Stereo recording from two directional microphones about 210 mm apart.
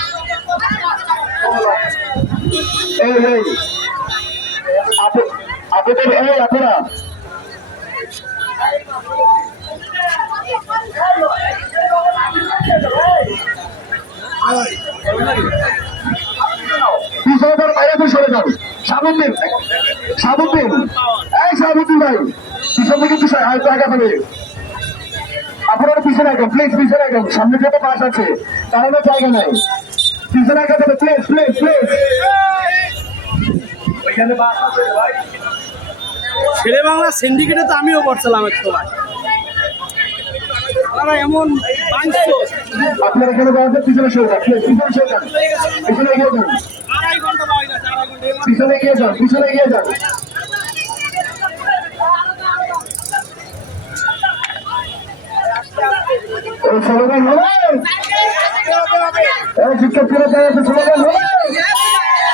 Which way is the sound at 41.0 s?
5° left (ahead or behind).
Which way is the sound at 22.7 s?
20° left (ahead or behind).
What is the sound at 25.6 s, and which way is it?
A man's voice, 15° left (ahead or behind).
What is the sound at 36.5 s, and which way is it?
Speech, 10° right (ahead or behind).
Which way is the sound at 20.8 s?
20° left (ahead or behind).